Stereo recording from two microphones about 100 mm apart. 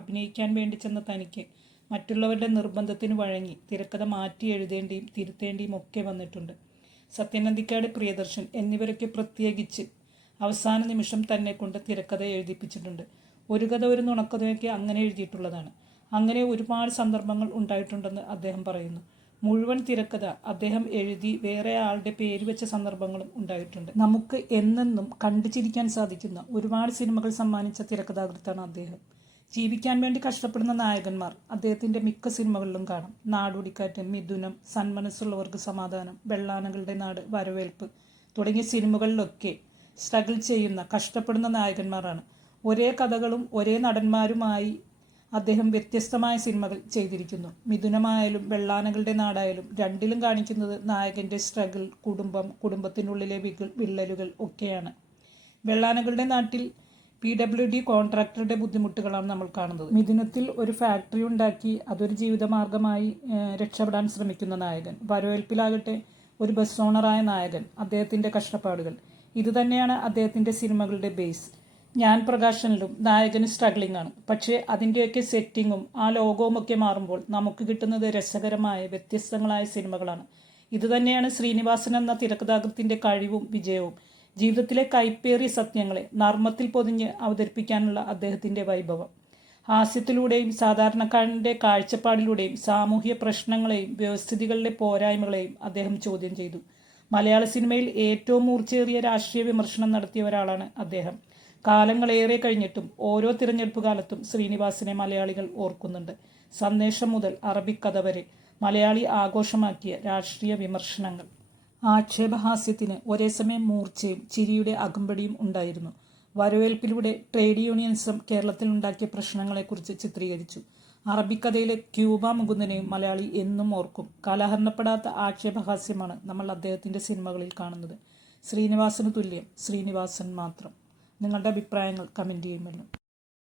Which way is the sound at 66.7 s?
35° right (ahead or behind).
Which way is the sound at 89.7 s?
50° right (ahead or behind).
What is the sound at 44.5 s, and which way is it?
A woman's voice, 35° right (ahead or behind).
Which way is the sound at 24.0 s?
35° right (ahead or behind).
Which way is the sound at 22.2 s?
65° right (ahead or behind).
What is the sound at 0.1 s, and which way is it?
Speech, 60° right (ahead or behind).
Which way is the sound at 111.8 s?
40° right (ahead or behind).